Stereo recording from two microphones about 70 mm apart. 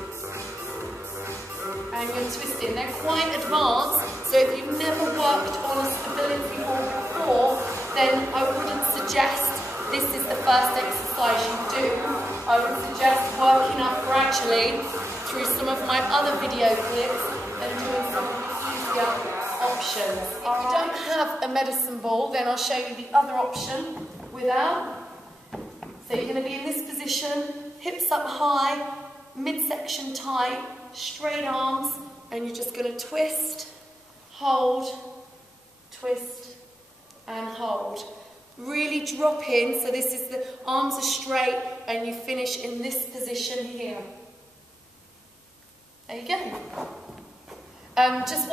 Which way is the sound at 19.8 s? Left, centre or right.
Centre.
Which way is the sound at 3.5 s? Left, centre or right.
Centre.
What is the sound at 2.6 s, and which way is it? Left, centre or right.
Speech, centre.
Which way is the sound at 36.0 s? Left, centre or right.
Centre.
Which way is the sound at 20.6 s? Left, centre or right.
Centre.